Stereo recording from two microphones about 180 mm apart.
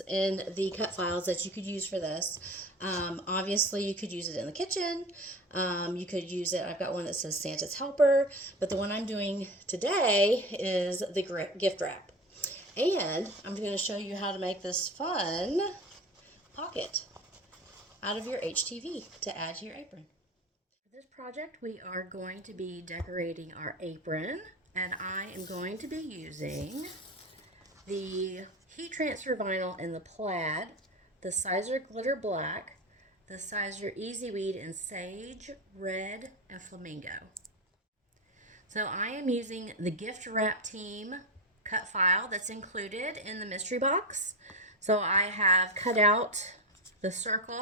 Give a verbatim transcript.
in the cut files that you could use for this. Um, obviously, you could use it in the kitchen. Um, you could use it, I've got one that says Santa's Helper, but the one I'm doing today is the gift wrap. And I'm going to show you how to make this fun pocket out of your H T V to add to your apron. For this project, we are going to be decorating our apron, and I am going to be using the heat transfer vinyl in the plaid, the Sizer Glitter Black, the Sizer Easy Weed in Sage, Red, and Flamingo. So I am using the gift wrap team cut file that's included in the mystery box. So I have cut out the circle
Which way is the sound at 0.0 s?
5° left (ahead or behind).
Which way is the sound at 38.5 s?
45° right (ahead or behind).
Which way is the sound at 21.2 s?
40° right (ahead or behind).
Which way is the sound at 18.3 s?
10° left (ahead or behind).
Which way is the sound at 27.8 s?
40° right (ahead or behind).